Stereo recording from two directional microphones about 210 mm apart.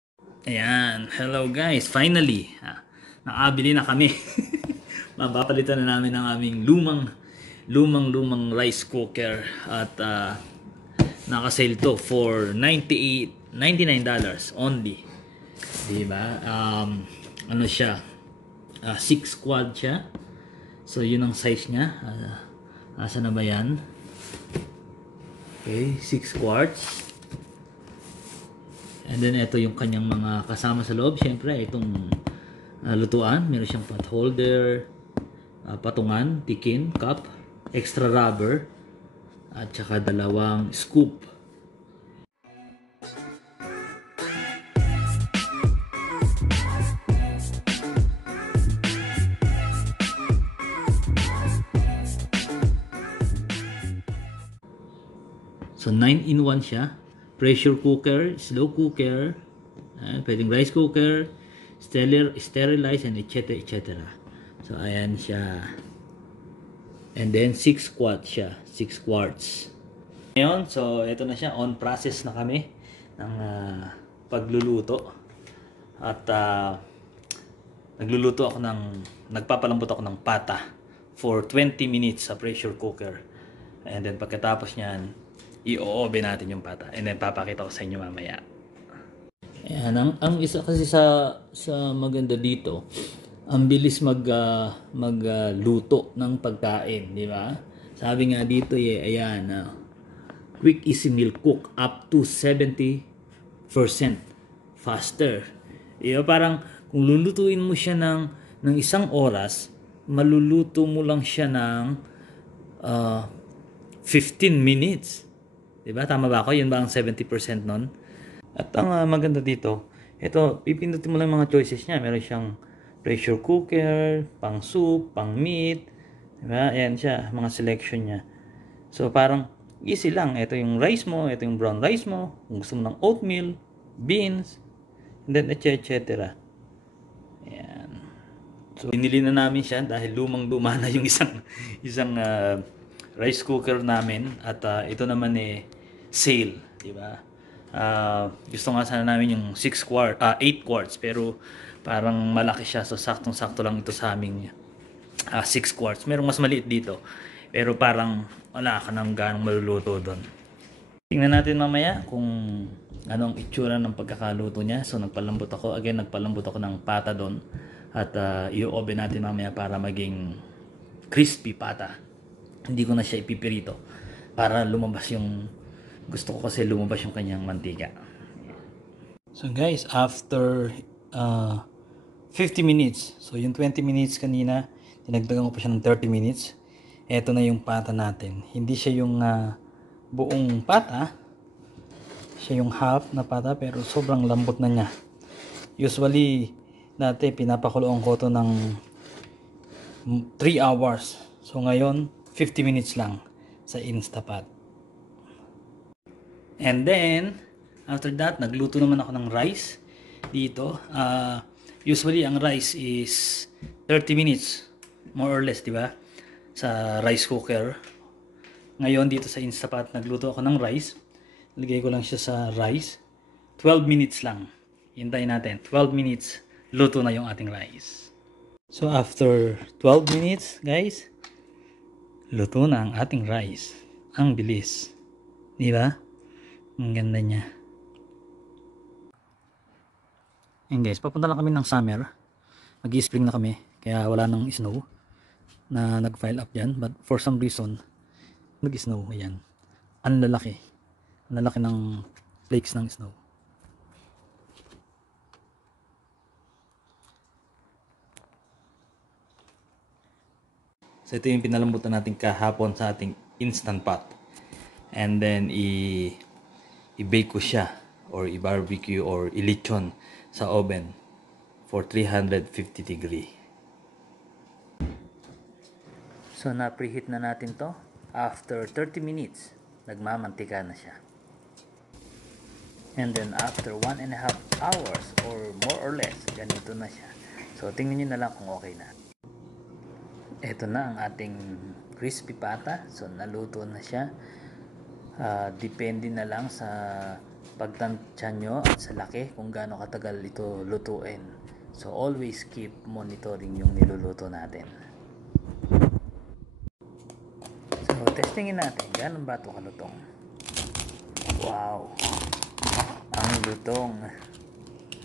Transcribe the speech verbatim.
Ayan, hello guys, finally, ah, nakabili na kami. Mapapalitan na namin ang aming lumang, lumang, lumang rice cooker at uh, naka-sale to for ninety-eight, ninety-nine dollars only. Diba? Um, ano siya? Uh, six quad siya. So, yun ang size niya. Uh, asa na ba yan? Okay, six quarts. And then ito yung kanyang mga kasama sa loob. Siyempre itong uh, lutuan, meron siyang pot holder, uh, patungan, tikin, cup, extra rubber, at saka dalawang scoop. So nine in one siya. Pressure cooker, slow cooker, uh, pwedeng rice cooker, steril, sterilize, and et cetera et cetera. So ayan siya. And then six quarts siya, six quarts. Ngayon, so ito na siya, on process na kami ng uh, pagluluto. At uh, nagluluto ako ng, nagpapalambot ako ng pata for twenty minutes sa pressure cooker. And then pagkatapos niyan, i-o-oven natin yung pata. And then papakita ko sa inyo mamaya. Ayan, ang, ang isa kasi sa sa maganda dito, ang bilis mag uh, magluto uh, ng pagkain, di ba? Sabi nga dito, eh, ayan, uh, quick easy meal cook up to seventy percent faster. Diba? Parang kung lulutuin mo siya ng ng isang oras, maluluto mo lang siya ng uh, fifteen minutes. Diba? Tama ba ako? Yun ba ang seventy percent nun? At ang uh, maganda dito, ito, pipindutin mo lang mga choices niya. Meron siyang pressure cooker, pang soup, pang meat. Diba? Ayan siya, mga selection niya. So, parang easy lang. Ito yung rice mo, ito yung brown rice mo. Kung gusto mo ng oatmeal, beans, and then et cetera. Ayan. So, binili na namin siya dahil lumang-luma na yung isang, isang, uh, rice cooker namin at uh, ito naman eh sale, di ba? Uh, gusto nga sana namin yung six quart, uh, eight quarts pero parang malaki siya, so saktong-sakto lang ito sa aming uh, six quarts. Merong mas maliit dito pero parang wala ka nang ganong maluluto doon. Tingnan natin mamaya kung anong itsura ng pagkakaluto niya. So nagpalambot ako, again nagpalambot ako ng pata doon. At uh, i-oven natin mamaya para maging crispy pata. Hindi ko na siya ipipirito para lumabas yung, gusto ko kasi lumabas yung kanyang mantika. So guys, after uh, fifty minutes, so yung twenty minutes kanina, dinagdagan ko pa siya ng thirty minutes. Ito na yung pata natin. Hindi siya yung uh, buong pata. Siya yung half na pata pero sobrang lambot na niya. Usually, dati pinapakuloan ko to ng three hours. So ngayon, fifty minutes lang sa Instapot. And then, after that, nagluto naman ako ng rice dito. Uh, usually, ang rice is thirty minutes. More or less, di ba? Sa rice cooker. Ngayon dito sa Instapot nagluto ako ng rice. Lagay ko lang siya sa rice. twelve minutes lang. Hintayin natin. twelve minutes. Luto na yung ating rice. So after twelve minutes, guys, luto na ang ating rice. Ang bilis. Di ba? Ang ganda niya. And guys, papunta lang kami ng summer. Mag-i-spring na kami. Kaya wala nang snow na nag-file up dyan, but for some reason nag-snow. Ayan, ang lalaki ang lalaki ng flakes ng snow. So ito yung pinalambutan natin kahapon sa ating Instant Pot, and then i i-bake ko siya or i-barbecue or i-lechon sa oven for three hundred fifty degree. So na-preheat na natin to. After thirty minutes, nagmamantika na siya. And then after one and a half hours or more or less, ganito na siya. So tingnan niyo na lang kung okay na. Ito na ang ating crispy pata. So naluto na siya. Uh, depende na lang sa pagtansya nyo at sa laki kung gaano katagal ito lutuin. So always keep monitoring yung niluluto natin. So, testingin natin. Ganun ba ito kalutong? Wow! Ang lutong.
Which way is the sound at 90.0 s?
20° left (ahead or behind).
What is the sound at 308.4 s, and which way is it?
Speech, 5° left (ahead or behind).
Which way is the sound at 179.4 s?
5° left (ahead or behind).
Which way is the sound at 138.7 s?
Centre (ahead or behind).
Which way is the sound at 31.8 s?
10° right (ahead or behind).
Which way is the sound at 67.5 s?
35° left (ahead or behind).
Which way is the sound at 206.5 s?
10° left (ahead or behind).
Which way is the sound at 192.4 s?
5° left (ahead or behind).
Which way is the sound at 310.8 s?
5° left (ahead or behind).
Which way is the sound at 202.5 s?
Centre (ahead or behind).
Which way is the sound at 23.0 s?
30° left (ahead or behind).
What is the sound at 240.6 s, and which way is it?
Speech, 5° right (ahead or behind).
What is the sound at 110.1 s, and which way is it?
Mantra, 5° left (ahead or behind).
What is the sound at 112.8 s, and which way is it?
Speech, 5° left (ahead or behind).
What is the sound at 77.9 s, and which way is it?
A man's voice, 5° left (ahead or behind).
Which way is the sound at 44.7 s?
Centre (ahead or behind).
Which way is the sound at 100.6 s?
40° left (ahead or behind).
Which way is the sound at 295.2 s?
Centre (ahead or behind).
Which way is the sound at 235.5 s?
10° left (ahead or behind).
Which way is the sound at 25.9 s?
5° left (ahead or behind).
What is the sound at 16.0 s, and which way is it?
Speech, 25° left (ahead or behind).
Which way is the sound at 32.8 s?
30° left (ahead or behind).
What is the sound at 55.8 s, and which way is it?
Speech, 30° left (ahead or behind).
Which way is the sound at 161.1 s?
10° left (ahead or behind).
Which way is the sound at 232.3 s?
Centre (ahead or behind).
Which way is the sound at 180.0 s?
5° left (ahead or behind).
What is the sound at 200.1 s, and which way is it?
Speech, centre (ahead or behind).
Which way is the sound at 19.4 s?
25° left (ahead or behind).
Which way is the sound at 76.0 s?
15° left (ahead or behind).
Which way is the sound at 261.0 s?
5° right (ahead or behind).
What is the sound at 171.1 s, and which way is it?
Speech, 10° left (ahead or behind).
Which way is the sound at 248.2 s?
5° right (ahead or behind).